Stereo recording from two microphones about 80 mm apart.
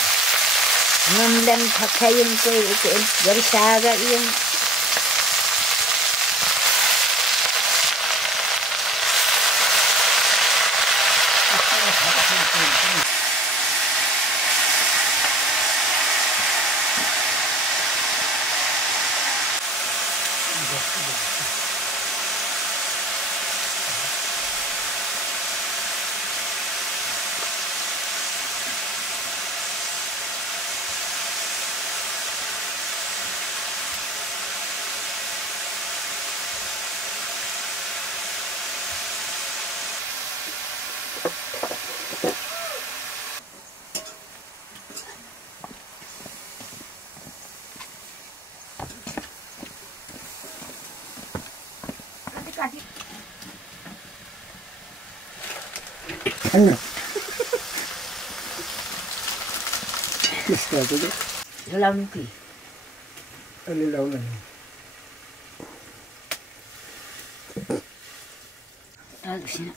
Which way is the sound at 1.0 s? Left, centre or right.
Centre.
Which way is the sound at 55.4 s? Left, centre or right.
Centre.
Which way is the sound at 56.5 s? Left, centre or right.
Centre.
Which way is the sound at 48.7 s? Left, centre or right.
Centre.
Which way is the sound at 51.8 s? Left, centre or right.
Left.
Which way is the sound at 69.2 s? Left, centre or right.
Left.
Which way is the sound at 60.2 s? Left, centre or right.
Centre.